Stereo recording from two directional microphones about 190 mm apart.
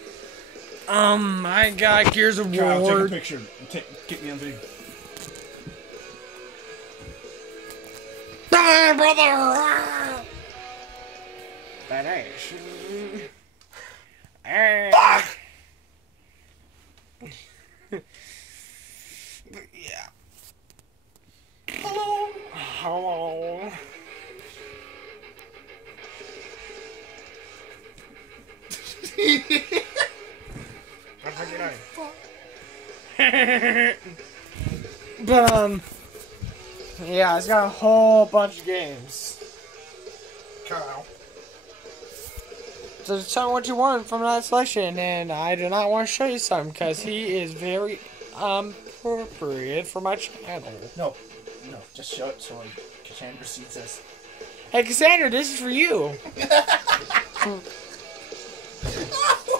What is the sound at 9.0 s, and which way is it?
Speech, 20° right (ahead or behind).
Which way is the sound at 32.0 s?
15° right (ahead or behind).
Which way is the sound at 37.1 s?
15° left (ahead or behind).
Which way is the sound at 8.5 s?
15° right (ahead or behind).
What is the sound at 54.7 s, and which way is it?
Speech, 5° right (ahead or behind).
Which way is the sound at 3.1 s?
35° left (ahead or behind).